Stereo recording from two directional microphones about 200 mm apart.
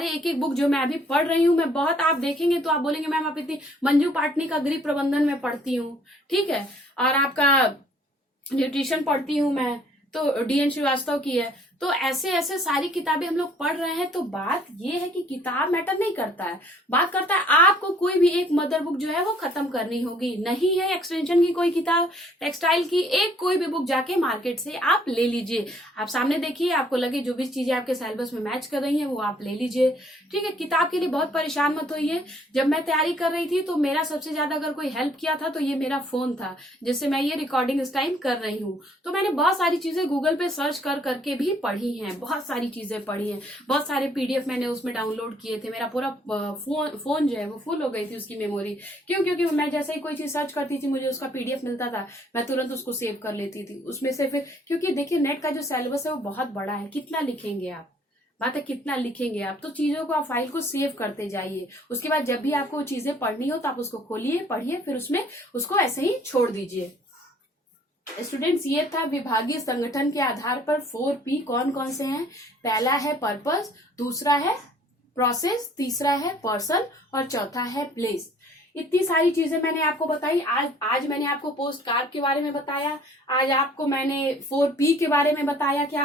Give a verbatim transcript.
एक एक बुक जो मैं अभी पढ़ रही हूँ, मैं बहुत, आप देखेंगे तो आप बोलेंगे मैम आप इतनी, मंजू पाटनी का गृह प्रबंधन में पढ़ती हूँ, ठीक है, और आपका न्यूट्रिशन पढ़ती हूँ मैं, तो डी एन श्रीवास्तव की है। तो ऐसे ऐसे सारी किताबें हम लोग पढ़ रहे हैं। तो बात ये है कि किताब मैटर नहीं करता है, बात करता है आपको कोई भी एक मदर बुक जो है वो खत्म करनी होगी। नहीं है एक्सटेंशन की कोई किताब, टेक्सटाइल की एक कोई भी बुक जाके मार्केट से आप ले लीजिए। आप सामने देखिए, आपको लगे जो भी चीजें आपके सिलेबस में मैच कर रही है वो आप ले लीजिए, ठीक है। किताब के लिए बहुत परेशान मत होइए। जब मैं तैयारी कर रही थी तो मेरा सबसे ज्यादा अगर कोई हेल्प किया था तो ये मेरा फोन था, जिससे मैं ये रिकॉर्डिंग इस टाइम कर रही हूँ। तो मैंने बहुत सारी चीजें गूगल पे सर्च कर करके भी पढ़ी हैं, बहुत सारी चीजें पढ़ी हैं, बहुत सारे पीडीएफ मैंने उसमें डाउनलोड किए थे। मेरा पूरा फोन फोन जो है वो फुल हो गई थी उसकी मेमोरी। क्यों? क्योंकि मैं जैसे ही कोई चीज सर्च करती थी मुझे उसका पीडीएफ मिलता था, मैं तुरंत उसको सेव कर लेती थी उसमें से। फिर क्योंकि देखिए नेट का जो सिलेबस है वो बहुत बड़ा है, कितना लिखेंगे आप, बात है कितना लिखेंगे आप। तो चीजों को आप फाइल को सेव करते जाइए, उसके बाद जब भी आपको चीजें पढ़नी हो तो आप उसको खोलिए, पढ़िए, फिर उसमें उसको ऐसे ही छोड़ दीजिए। स्टूडेंट्स, ये था विभागीय संगठन के आधार पर फोर पी कौन कौन से हैं। पहला है पर्पस, दूसरा है प्रोसेस, तीसरा है पर्सन और चौथा है प्लेस। इतनी सारी चीजें मैंने आपको बताई। आज आज मैंने आपको पोस्ट कार्ड के बारे में बताया, आज आपको मैंने फोर पी के बारे में बताया कि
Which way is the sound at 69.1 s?
15° left (ahead or behind).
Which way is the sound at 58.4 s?
5° left (ahead or behind).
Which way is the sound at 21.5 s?
5° left (ahead or behind).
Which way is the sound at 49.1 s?
10° left (ahead or behind).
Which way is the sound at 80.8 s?
20° left (ahead or behind).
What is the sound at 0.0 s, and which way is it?
A woman's voice, centre (ahead or behind).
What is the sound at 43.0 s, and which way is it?
Speech, 5° left (ahead or behind).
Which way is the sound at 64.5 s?
10° left (ahead or behind).